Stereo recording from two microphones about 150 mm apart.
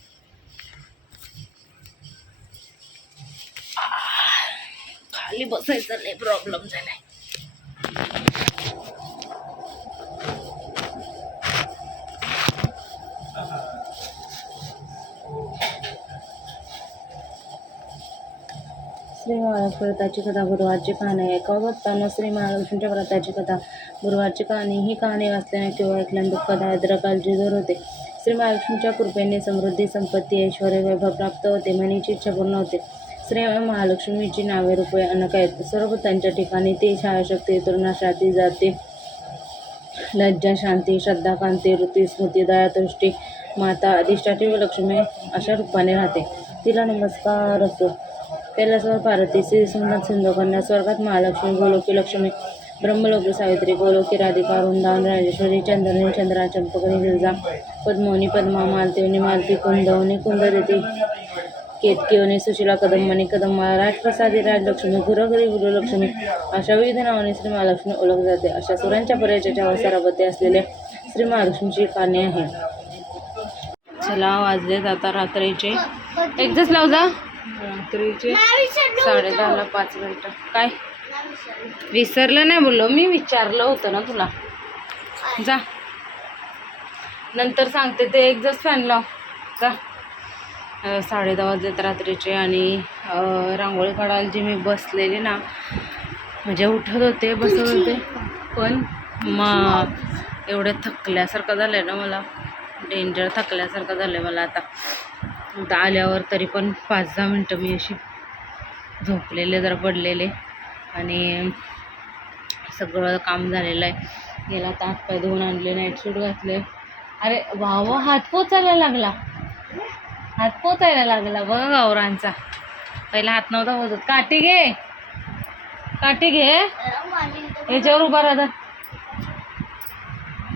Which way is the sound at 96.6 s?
10° right (ahead or behind).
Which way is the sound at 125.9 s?
20° right (ahead or behind).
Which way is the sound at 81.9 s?
5° right (ahead or behind).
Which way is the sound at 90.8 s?
Centre (ahead or behind).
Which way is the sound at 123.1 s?
Centre (ahead or behind).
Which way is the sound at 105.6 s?
10° right (ahead or behind).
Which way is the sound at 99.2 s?
Centre (ahead or behind).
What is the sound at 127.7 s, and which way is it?
Speech, 15° right (ahead or behind).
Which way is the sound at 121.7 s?
5° left (ahead or behind).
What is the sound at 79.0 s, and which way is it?
A woman's voice, 5° right (ahead or behind).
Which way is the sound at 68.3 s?
Centre (ahead or behind).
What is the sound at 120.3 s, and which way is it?
Speech, 20° right (ahead or behind).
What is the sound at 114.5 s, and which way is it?
Speech, 20° right (ahead or behind).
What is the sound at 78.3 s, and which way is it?
A child's voice, 40° right (ahead or behind).